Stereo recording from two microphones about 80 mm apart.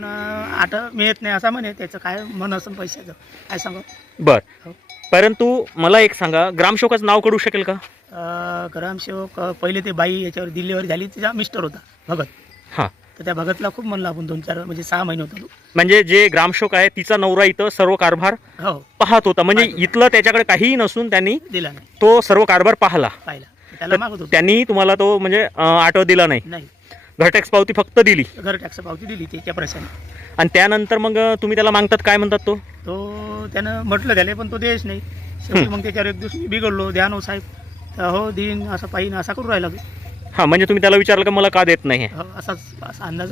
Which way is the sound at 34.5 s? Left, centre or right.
Right.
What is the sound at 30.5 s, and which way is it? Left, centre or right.
Speech, right.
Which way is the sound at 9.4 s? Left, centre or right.
Right.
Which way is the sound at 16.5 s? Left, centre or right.
Right.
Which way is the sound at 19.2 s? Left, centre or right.
Right.